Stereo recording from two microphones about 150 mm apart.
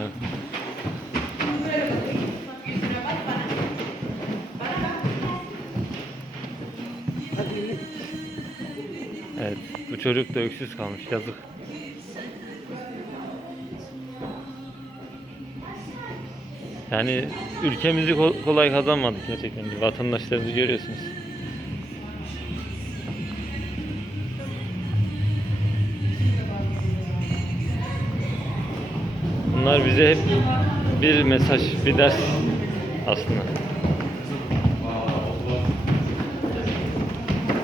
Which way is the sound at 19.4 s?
25° left (ahead or behind).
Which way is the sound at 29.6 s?
20° left (ahead or behind).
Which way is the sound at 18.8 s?
10° left (ahead or behind).